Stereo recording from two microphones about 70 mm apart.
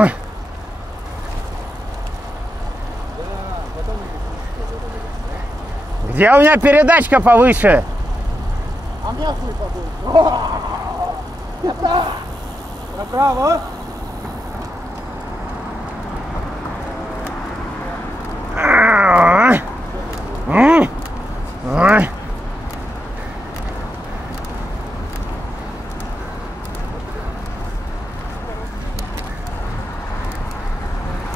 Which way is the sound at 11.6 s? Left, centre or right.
Right.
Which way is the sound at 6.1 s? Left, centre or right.
Right.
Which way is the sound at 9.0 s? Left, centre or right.
Right.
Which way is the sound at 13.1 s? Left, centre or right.
Right.